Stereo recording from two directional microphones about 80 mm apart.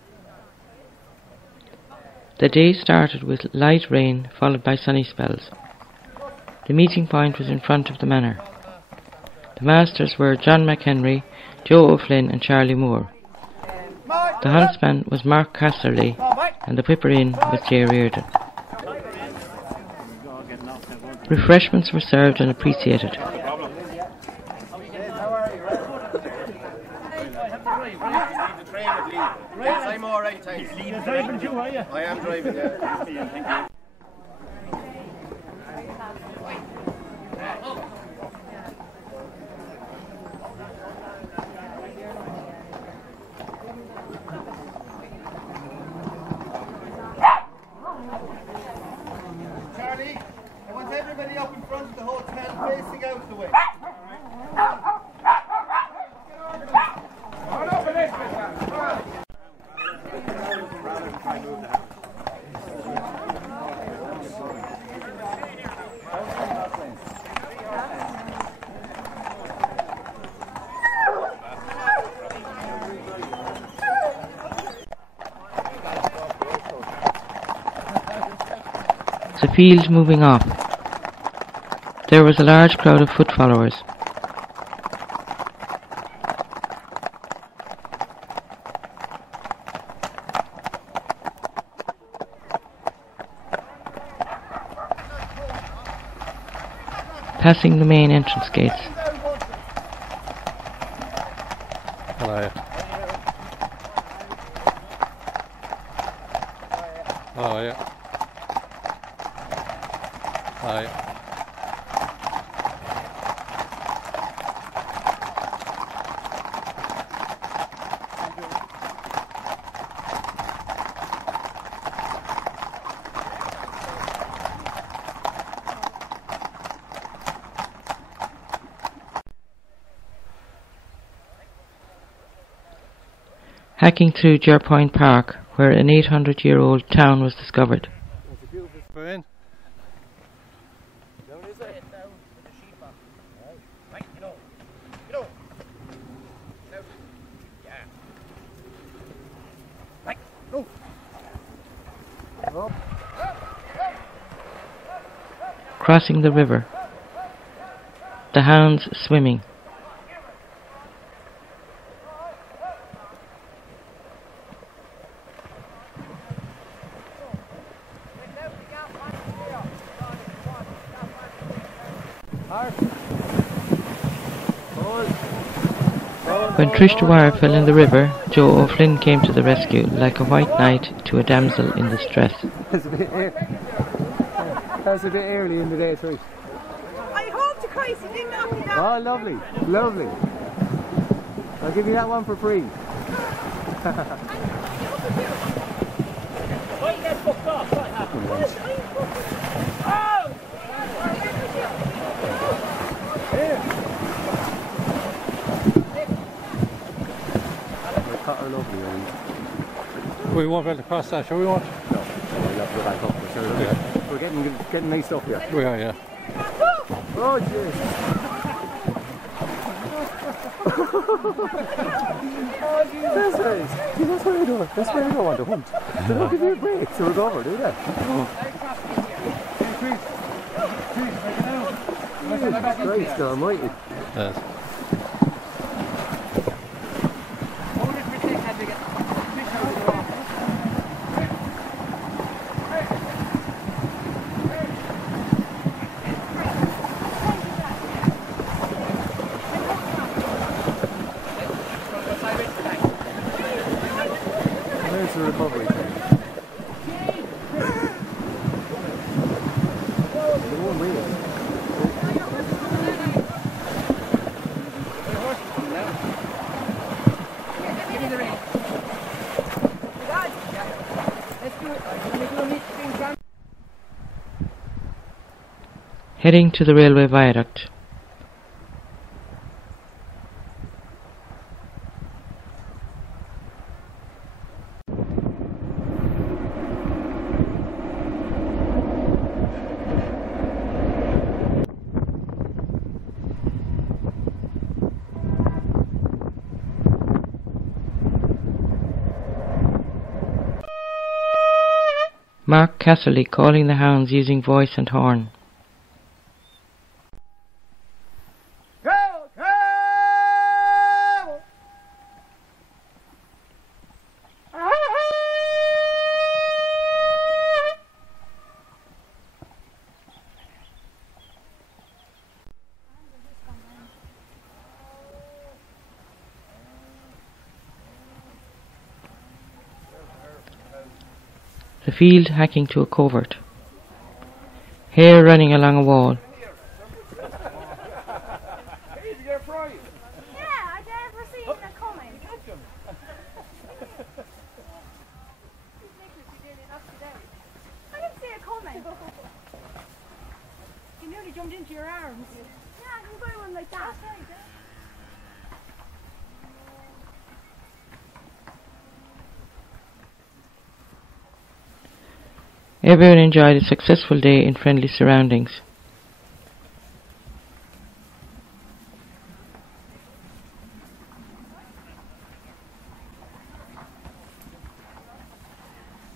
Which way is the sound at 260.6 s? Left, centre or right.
Left.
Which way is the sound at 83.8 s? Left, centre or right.
Left.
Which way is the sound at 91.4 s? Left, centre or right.
Left.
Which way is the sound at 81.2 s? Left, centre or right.
Left.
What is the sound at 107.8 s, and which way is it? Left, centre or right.
Clip-clop, right.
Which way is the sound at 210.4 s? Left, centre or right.
Centre.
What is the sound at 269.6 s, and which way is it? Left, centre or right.
Boat, centre.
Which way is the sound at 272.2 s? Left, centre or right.
Centre.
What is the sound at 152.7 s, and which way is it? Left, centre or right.
Run, centre.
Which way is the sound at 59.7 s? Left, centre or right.
Right.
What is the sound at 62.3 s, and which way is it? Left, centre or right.
Horse, right.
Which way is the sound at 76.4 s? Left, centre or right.
Right.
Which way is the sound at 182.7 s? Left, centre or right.
Left.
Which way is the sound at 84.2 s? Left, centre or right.
Left.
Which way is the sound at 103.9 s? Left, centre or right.
Right.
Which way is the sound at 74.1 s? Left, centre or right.
Left.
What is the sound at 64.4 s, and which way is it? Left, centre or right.
Run, right.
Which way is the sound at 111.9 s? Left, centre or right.
Right.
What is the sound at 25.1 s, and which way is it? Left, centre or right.
Speech, centre.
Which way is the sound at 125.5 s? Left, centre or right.
Right.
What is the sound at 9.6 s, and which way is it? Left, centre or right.
Speech, centre.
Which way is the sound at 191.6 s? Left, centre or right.
Left.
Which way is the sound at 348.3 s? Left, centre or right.
Right.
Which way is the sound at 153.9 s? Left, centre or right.
Centre.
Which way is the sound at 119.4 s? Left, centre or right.
Right.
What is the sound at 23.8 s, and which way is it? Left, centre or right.
Speech, left.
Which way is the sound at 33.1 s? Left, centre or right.
Centre.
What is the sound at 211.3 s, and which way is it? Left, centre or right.
Speech, centre.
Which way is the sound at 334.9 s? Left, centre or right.
Centre.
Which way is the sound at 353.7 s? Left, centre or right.
Right.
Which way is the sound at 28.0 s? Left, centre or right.
Right.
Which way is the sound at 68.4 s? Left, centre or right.
Left.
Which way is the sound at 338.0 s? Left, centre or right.
Right.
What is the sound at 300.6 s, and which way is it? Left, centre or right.
Shofar, centre.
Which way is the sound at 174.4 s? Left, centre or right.
Left.